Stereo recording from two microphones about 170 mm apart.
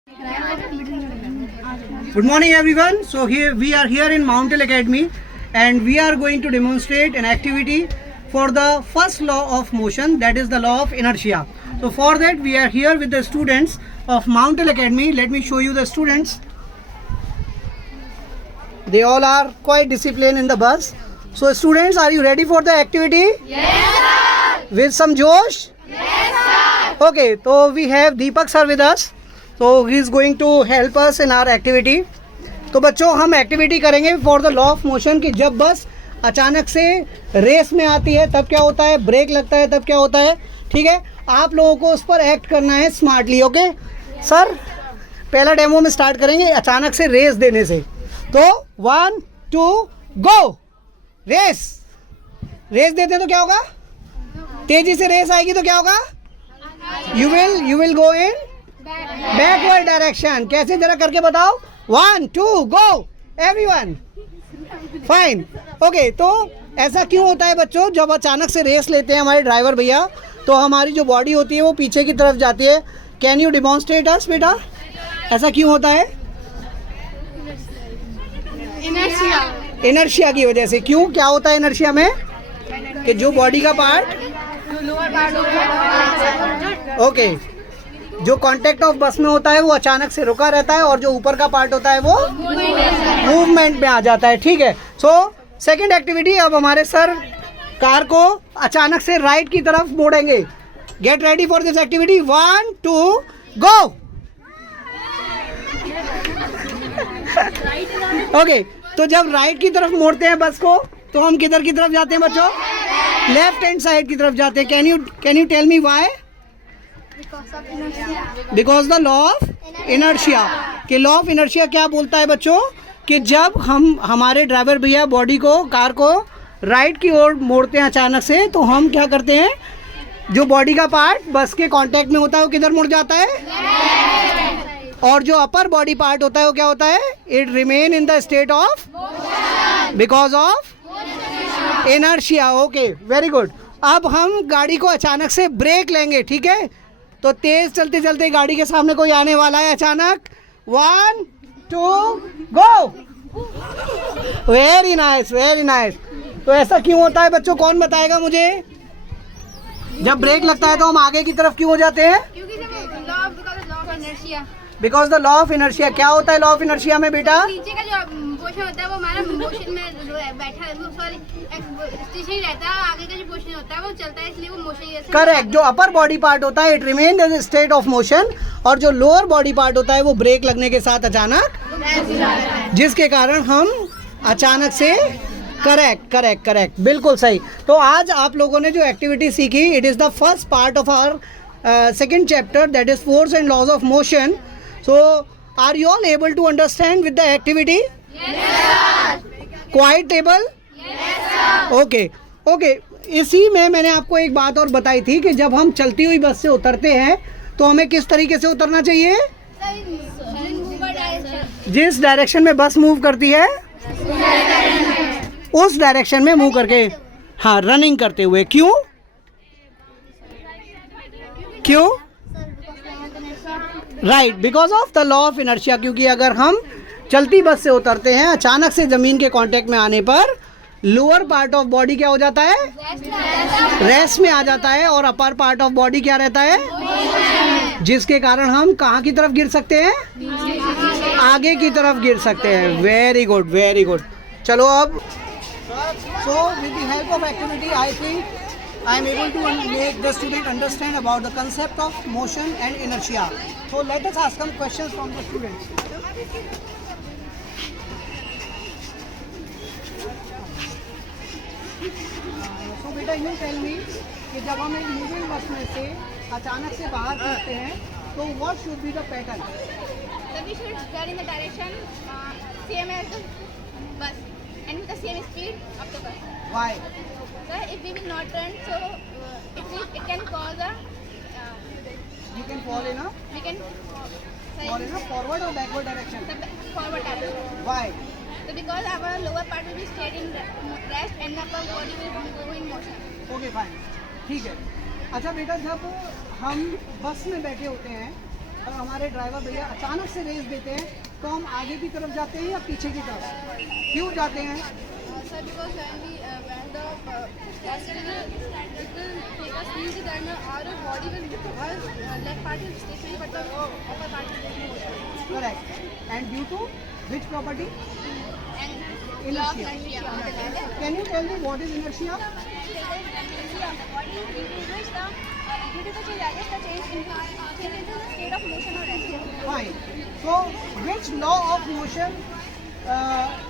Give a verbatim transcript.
Good morning everyone. So here we are here in Mountel Academy and we are going to demonstrate an activity for the first law of motion, that is the law of inertia. So for that we are here with the students of Mountel Academy. Let me show you the students. They all are quite disciplined in the bus. So students, are you ready for the activity? Yes sir. With some josh? Yes sir. Okay, so we have Deepak sir with us. So he is going to help us in our activity. तो बच्चों हम activity करेंगे for the law of motion कि जब बस अचानक से race में आती है तब क्या होता है, ब्रेक लगता है तब क्या होता है. ठीक है, आप लोगों को उस पर एक्ट करना है स्मार्टली. ओके सर, पहला डेमो में स्टार्ट करेंगे अचानक से रेस देने से. तो one to go. Race race देते हैं तो क्या होगा, तेजी से रेस आएगी तो क्या होगा, you will you will go in backward direction. कैसे जरा करके बताओ. One to go everyone. Fine. Okay, तो ऐसा क्यों होता है बच्चों, जब अचानक से रेस लेते हैं हमारे ड्राइवर भैया तो हमारी जो बॉडी होती है वो पीछे की तरफ जाती है. कैन यू डिमॉन्स्ट्रेट अस बेटा, ऐसा क्यों होता है. इनर्शिया इनर्शिया की वजह से. क्यों, क्या होता है इनर्शिया में कि जो बॉडी का पार्ट ओके okay, जो कांटेक्ट ऑफ बस में होता है वो अचानक से रुका रहता है और जो ऊपर का पार्ट होता है वो मूवमेंट में आ जाता है. ठीक है. सो सेकंड एक्टिविटी, अब हमारे सर कार को अचानक से राइट की तरफ मोड़ेंगे. Get ready for this activity. One to go. Okay, तो जब राइट की तरफ मोड़ते हैं बस को तो हम किधर की तरफ जाते हैं बच्चों, लेफ्ट हैंड साइड की तरफ जाते हैं. Can you can you tell me why. Because the law of inertia. कि लॉ ऑफ इनर्शिया क्या बोलता है बच्चों कि जब हम हमारे ड्राइवर भैया बॉडी को कार को राइट की ओर मोड़ते हैं अचानक से तो हम क्या करते हैं, जो बॉडी का पार्ट बस के कांटेक्ट में होता है वो किधर मुड़ जाता है, और जो अपर बॉडी पार्ट होता है वो क्या होता है, it remain in the state of because of inertia. Okay, very good. अब हम गाड़ी को अचानक से ब्रेक लेंगे. ठीक है, तो तेज चलते चलते गाड़ी के सामने कोई आने वाला है अचानक. One to go. Very nice very nice. तो ऐसा क्यों होता है बच्चों, कौन बताएगा मुझे. जब ब्रेक लगता है तो हम आगे की तरफ क्यों हो जाते हैं, because the law of inertia. क्या होता है लॉ ऑफ इनर्शिया में बेटा, नीचे का जो मोशन होता है वो हमारा मोशन में बैठा है, सॉरी रहता है, आगे का जो पोर्शन होता है वो चलता है, इसलिए वो मोशन। करेक्ट, जो अपर बॉडी पार्ट होता है it remain in state of motion, और जो लोअर बॉडी पार्ट होता है वो ब्रेक लगने के साथ अचानक, जिसके कारण हम अचानक से, करेक्ट करेक्ट करेक्ट बिल्कुल सही। तो आज आप लोगों ने जो एक्टिविटी सीखी, it is the first part of our second chapter, that is force and laws of motion. So are you all able to understand with the activity? Quite able? Okay okay. इसी में मैंने आपको एक बात और बताई थी कि जब हम चलती हुई बस से उतरते हैं तो हमें किस तरीके से उतरना चाहिए? जिस डायरेक्शन में बस मूव करती है उस डायरेक्शन में मूव करके, हाँ, रनिंग करते हुए। क्यों क्यों? Right, because of the law of inertia. क्योंकि अगर हम चलती बस से उतरते हैं, अचानक से ज़मीन के कांटेक्ट में आने पर लोअर पार्ट ऑफ बॉडी क्या हो जाता है? रेस्ट में आ जाता है, और अपर पार्ट ऑफ बॉडी क्या रहता है? जिसके कारण हम कहाँ की तरफ गिर सकते हैं? आगे की तरफ गिर सकते हैं। Very good very good. चलो अब, so with the help of activity I think I am able to make the student understand about the concept of motion and inertia. So let us ask some questions from the students. तो बेटा you tell me कि जब हम एक moving बस में से अचानक से बाहर निकलते हैं तो what should be the pattern? So we should go in the direction uh, same as the bus and with the same speed of the bus. Why? So if we will not turn, so uh, it will, it can cause a uh, you can fall in a we can fall in a forward or backward direction? The forward direction. Why? So because our lower part will be stayed in rest and the upper body will go in motion. Okay fine, ठीक है। अच्छा बेटा, जब हम बस में बैठे होते हैं और हमारे ड्राइवर भैया अचानक से रेस देते हैं तो हम आगे की तरफ जाते हैं या पीछे की तरफ? क्यों जाते हैं? Sir because when the rest will it will take us easy, then our body will our left part is stationary but the upper part is in motion. Correct. And due to which property? Inertia. Can you tell me what is inertia? Inertia of the body due to which the due to the change the change in change into the state of motion or rest. Fine. So which law of motion uh,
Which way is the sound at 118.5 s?
60° left (ahead or behind).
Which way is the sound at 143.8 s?
35° right (ahead or behind).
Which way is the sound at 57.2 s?
65° right (ahead or behind).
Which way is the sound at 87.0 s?
25° left (ahead or behind).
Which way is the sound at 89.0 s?
10° left (ahead or behind).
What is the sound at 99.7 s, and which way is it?
A woman's voice, 20° right (ahead or behind).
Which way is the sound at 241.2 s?
80° right.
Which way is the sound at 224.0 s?
35° left (ahead or behind).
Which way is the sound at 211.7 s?
5° left (ahead or behind).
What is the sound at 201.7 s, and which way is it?
A woman's voice, 60° right (ahead or behind).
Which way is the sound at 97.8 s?
35° left (ahead or behind).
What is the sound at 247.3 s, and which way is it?
Speech, 30° left (ahead or behind).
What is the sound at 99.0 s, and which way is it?
A woman's voice, 10° left (ahead or behind).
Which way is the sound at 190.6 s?
50° right (ahead or behind).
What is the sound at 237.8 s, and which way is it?
Speech, 80° right.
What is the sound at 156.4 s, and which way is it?
Speech, 5° left (ahead or behind).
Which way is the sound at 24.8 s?
15° right (ahead or behind).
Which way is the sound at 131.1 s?
5° right (ahead or behind).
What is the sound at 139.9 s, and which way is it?
Speech, 65° right (ahead or behind).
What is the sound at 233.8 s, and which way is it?
Speech, 70° right (ahead or behind).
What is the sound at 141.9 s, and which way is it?
Speech, 55° right (ahead or behind).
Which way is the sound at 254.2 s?
35° left (ahead or behind).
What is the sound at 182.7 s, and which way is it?
Speech, 65° right (ahead or behind).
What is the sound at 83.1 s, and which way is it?
Speech, 35° left (ahead or behind).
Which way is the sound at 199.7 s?
65° right (ahead or behind).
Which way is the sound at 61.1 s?
20° right (ahead or behind).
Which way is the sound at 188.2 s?
50° right (ahead or behind).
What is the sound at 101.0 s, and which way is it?
Speech, 40° right (ahead or behind).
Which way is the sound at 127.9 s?
35° left (ahead or behind).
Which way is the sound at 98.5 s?
25° left (ahead or behind).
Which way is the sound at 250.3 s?
35° left (ahead or behind).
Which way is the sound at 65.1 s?
50° right (ahead or behind).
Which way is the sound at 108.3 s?
30° right (ahead or behind).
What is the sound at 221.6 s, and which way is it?
Speech, 55° left (ahead or behind).